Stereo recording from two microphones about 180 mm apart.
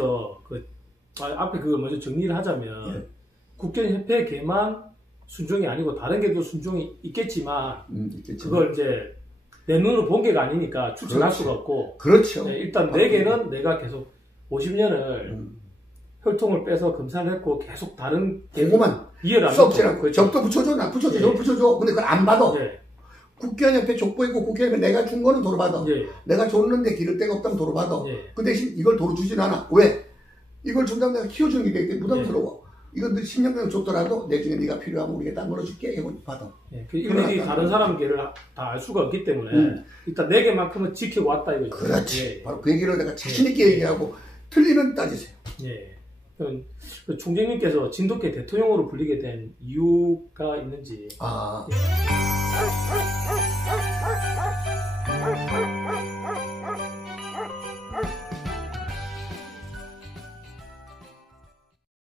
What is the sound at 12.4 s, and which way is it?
Speech, 15° right (ahead or behind).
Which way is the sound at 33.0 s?
Centre (ahead or behind).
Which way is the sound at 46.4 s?
15° right (ahead or behind).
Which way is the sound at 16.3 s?
15° right (ahead or behind).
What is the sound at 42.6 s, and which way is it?
Speech, 5° left (ahead or behind).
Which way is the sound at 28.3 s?
5° left (ahead or behind).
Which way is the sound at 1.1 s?
15° right (ahead or behind).